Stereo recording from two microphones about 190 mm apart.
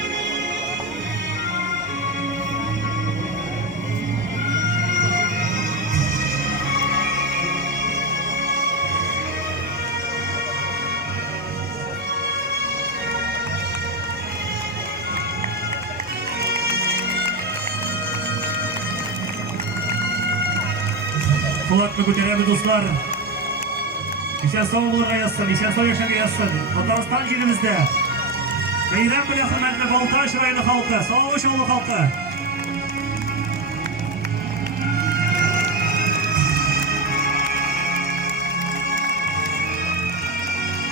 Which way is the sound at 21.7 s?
60° right (ahead or behind).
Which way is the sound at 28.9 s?
55° right (ahead or behind).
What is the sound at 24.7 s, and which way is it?
Speech, 60° right (ahead or behind).